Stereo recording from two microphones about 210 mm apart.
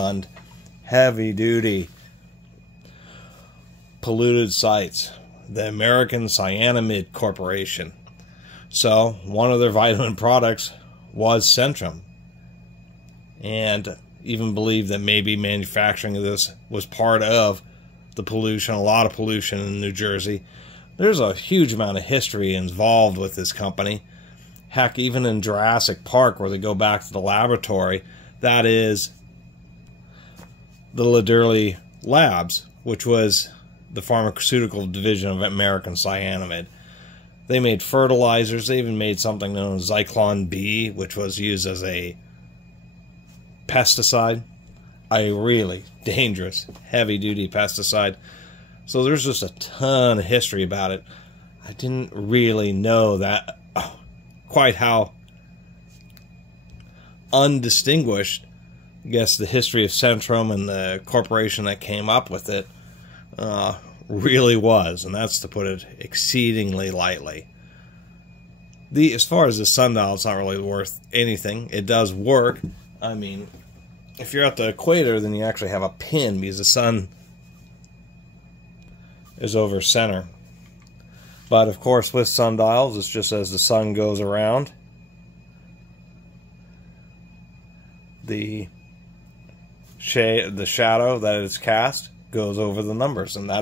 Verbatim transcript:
heavy duty polluted sites, the American Cyanamid Corporation. So one of their vitamin products was Centrum, and even believed that maybe manufacturing of this was part of the pollution, a lot of pollution in New Jersey. There's a huge amount of history involved with this company. Heck, even in Jurassic Park, where they go back to the laboratory, that is the Lederle Labs, which was the pharmaceutical division of American Cyanamid. They made fertilizers. They even made something known as Zyklon B, which was used as a pesticide, a really dangerous, heavy-duty pesticide. So there's just a ton of history about it. I didn't really know that oh, quite how undistinguished, I guess, the history of Centrum and the corporation that came up with it uh, really was, and that's to put it exceedingly lightly. The as far as the sundial, it's not really worth anything. It does work. I mean, if you're at the equator, then you actually have a pin because the sun is over center. But of course, with sundials, it's just as the sun goes around, the shade, the shadow that is cast goes over the numbers, and that's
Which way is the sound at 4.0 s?
25° left (ahead or behind).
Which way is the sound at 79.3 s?
30° left (ahead or behind).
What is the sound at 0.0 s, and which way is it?
Speech, 20° left (ahead or behind).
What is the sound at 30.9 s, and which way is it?
Speech, 25° left (ahead or behind).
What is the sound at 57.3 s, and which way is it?
A man's voice, 35° left (ahead or behind).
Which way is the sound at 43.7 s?
30° left (ahead or behind).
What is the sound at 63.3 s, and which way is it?
A man's voice, 40° left (ahead or behind).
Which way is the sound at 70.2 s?
40° left (ahead or behind).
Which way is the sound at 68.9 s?
30° left (ahead or behind).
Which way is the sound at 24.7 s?
25° left (ahead or behind).